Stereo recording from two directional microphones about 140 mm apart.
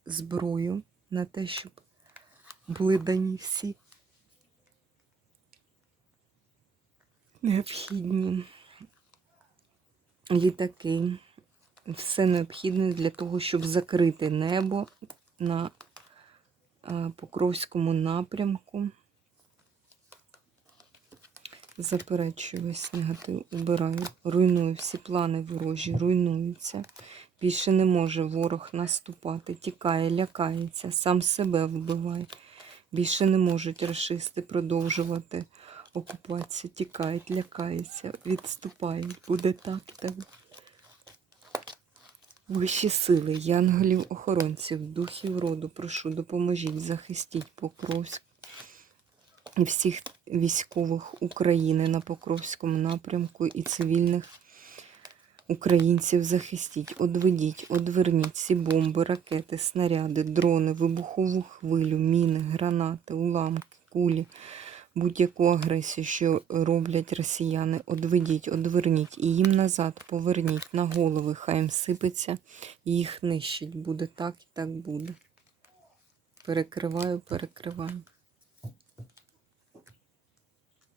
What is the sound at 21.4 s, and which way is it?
Speech, 55° right (ahead or behind).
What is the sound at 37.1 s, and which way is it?
Speech, 45° right (ahead or behind).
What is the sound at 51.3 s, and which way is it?
Speech, 50° right (ahead or behind).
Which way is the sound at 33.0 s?
55° right (ahead or behind).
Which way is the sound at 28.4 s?
40° right (ahead or behind).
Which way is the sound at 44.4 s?
40° right (ahead or behind).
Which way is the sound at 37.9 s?
55° right (ahead or behind).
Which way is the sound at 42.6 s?
55° right (ahead or behind).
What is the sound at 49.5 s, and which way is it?
Speech, 60° right (ahead or behind).